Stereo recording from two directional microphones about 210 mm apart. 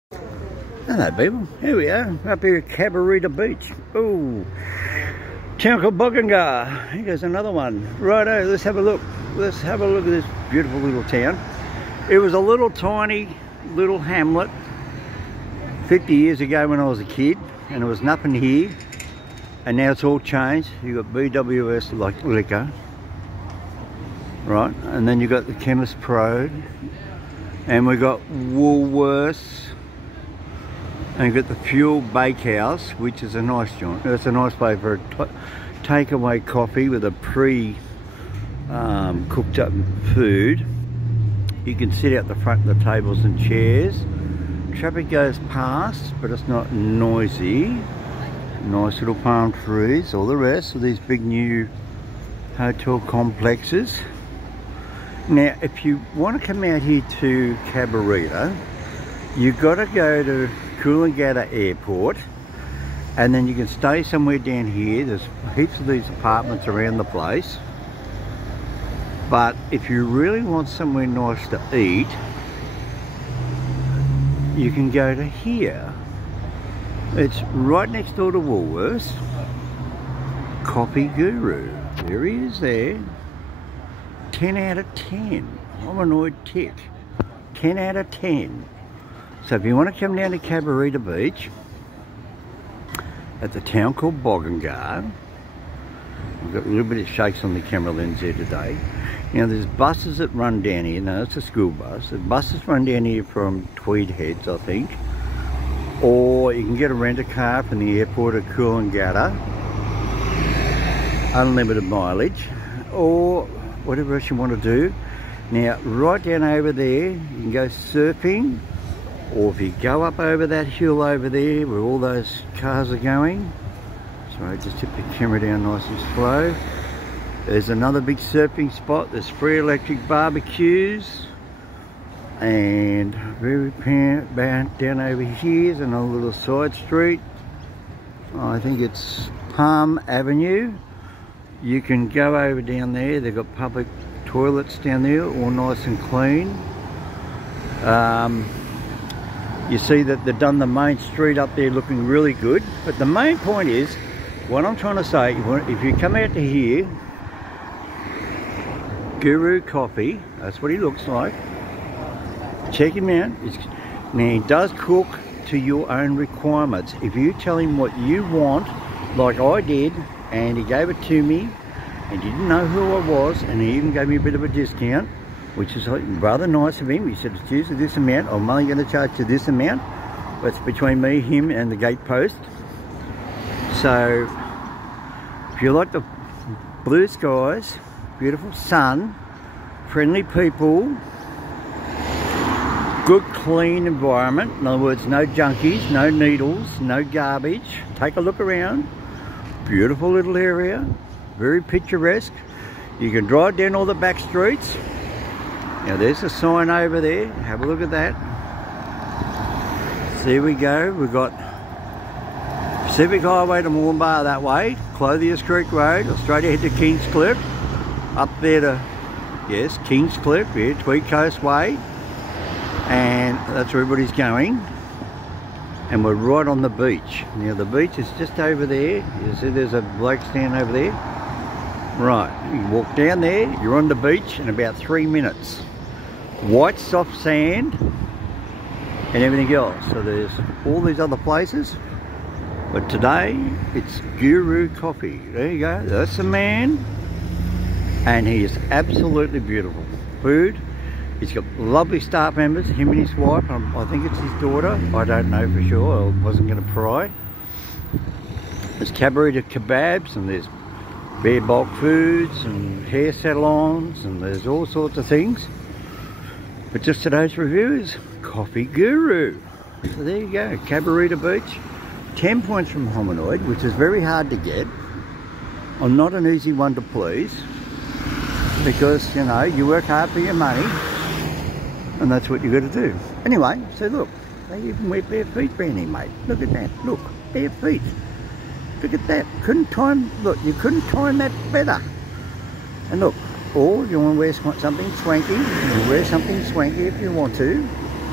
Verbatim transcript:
Hello people, here we are, up here at Cabarita Beach. Oh, town called Boganga. Here goes another one. Righto, let's have a look. Let's have a look at this beautiful little town. It was a little tiny little hamlet fifty years ago when I was a kid, and there was nothing here, and now it's all changed. You got B W S like liquor, right, and then you got the Chemist Pro, and we got Woolworths, and you got the Fuel Bakehouse, which is a nice joint. It's a nice place for a takeaway coffee with a pre um, cooked up food. You can sit out the front of the tables and chairs. Traffic goes past, but it's not noisy. Nice little palm trees, all the rest of these big new hotel complexes. Now, if you want to come out here to Cabarita, you've got to go to Coolangatta Airport, and then you can stay somewhere down here. There's heaps of these apartments around the place. But if you really want somewhere nice to eat, you can go to here. It's right next door to Woolworths. Coffee Guru. There he is there. ten out of ten. I'm an annoyed tick. ten out of ten. So if you want to come down to Cabarita Beach, at the town called Boganga, I've got a little bit of shakes on the camera lens here today. Now there's buses that run down here. No, it's a school bus. The buses run down here from Tweed Heads, I think. Or you can get a rent-a-car from the airport at Coolangatta. Unlimited mileage. Or whatever else you want to do. Now, right down over there, you can go surfing. Or if you go up over that hill over there where all those cars are going. Sorry, just tip the camera down nice and slow. There's another big surfing spot. There's free electric barbecues. And very down over here is another little side street. I think it's Palm Avenue. You can go over down there. They've got public toilets down there, all nice and clean. Um, you see that they've done the main street up there looking really good. But the main point is, what I'm trying to say, if you come out to here, Guru Coffee, that's what he looks like. Check him out. Now he does cook to your own requirements. If you tell him what you want, like I did, and he gave it to me, and he didn't know who I was, and he even gave me a bit of a discount, which is rather nice of him. He said, it's usually this amount, I'm only going to charge you this amount. That's between me, him, and the gate post. So, if you like the blue skies, beautiful sun, friendly people, good clean environment, in other words, no junkies, no needles, no garbage, take a look around. Beautiful little area, very picturesque. You can drive down all the back streets. Now there's a sign over there, have a look at that. So here we go, we've got Pacific Highway to Moranbah that way, Clothiers Creek Road, or straight ahead to Kingscliff. Up there to, yes, Kingscliff, here, Tweed Coast Way. And that's where everybody's going. And we're right on the beach. Now the beach is just over there. You see there's a bloke standing over there. Right, you walk down there, you're on the beach in about three minutes. White soft sand and everything else. So there's all these other places. But today, it's Guru Coffee. There you go, that's the man. And he is absolutely beautiful. Food. He's got lovely staff members, him and his wife. Um, I think it's his daughter. I don't know for sure. I wasn't going to pry. There's Cabarita kebabs, and there's bare bulk foods and hair salons, and there's all sorts of things. But just today's review is Coffee Guru. So there you go, Cabarita Beach. ten points from Hominoid, which is very hard to get. I'm not an easy one to please. Because, you know, you work hard for your money. And that's what you got to do. Anyway, so look, they even wear bare feet around here, mate. Look at that, look, bare feet. Look at that, couldn't time, look, you couldn't time that better. And look, or you want to wear something swanky, you can wear something swanky if you want to.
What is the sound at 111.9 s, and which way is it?
Speech, 10° left (ahead or behind).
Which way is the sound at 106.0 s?
10° left (ahead or behind).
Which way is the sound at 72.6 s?
55° left (ahead or behind).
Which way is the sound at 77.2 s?
5° left (ahead or behind).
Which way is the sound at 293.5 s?
20° right (ahead or behind).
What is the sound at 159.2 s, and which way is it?
Speech, 5° right (ahead or behind).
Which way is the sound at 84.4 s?
15° right (ahead or behind).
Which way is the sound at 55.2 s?
10° left (ahead or behind).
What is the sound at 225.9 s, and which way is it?
Speech, 5° right (ahead or behind).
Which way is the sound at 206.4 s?
5° left (ahead or behind).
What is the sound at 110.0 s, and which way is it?
Vehicle, 35° left (ahead or behind).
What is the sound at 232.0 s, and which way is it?
Speech, 5° right (ahead or behind).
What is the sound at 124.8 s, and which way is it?
Speech, 10° left (ahead or behind).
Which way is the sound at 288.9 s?
15° right (ahead or behind).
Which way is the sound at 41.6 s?
10° left (ahead or behind).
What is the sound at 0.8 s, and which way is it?
Speech, 20° left (ahead or behind).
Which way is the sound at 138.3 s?
20° left (ahead or behind).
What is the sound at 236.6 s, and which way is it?
Speech, 5° left (ahead or behind).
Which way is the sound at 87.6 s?
10° left (ahead or behind).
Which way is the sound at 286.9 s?
10° right (ahead or behind).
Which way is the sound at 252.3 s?
5° left (ahead or behind).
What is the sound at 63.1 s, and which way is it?
Speech, 10° left (ahead or behind).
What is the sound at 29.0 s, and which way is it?
Speech, 5° right (ahead or behind).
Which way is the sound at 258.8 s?
5° left (ahead or behind).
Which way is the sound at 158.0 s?
50° left (ahead or behind).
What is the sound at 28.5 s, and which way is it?
Speech, 10° left (ahead or behind).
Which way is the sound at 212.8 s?
10° left (ahead or behind).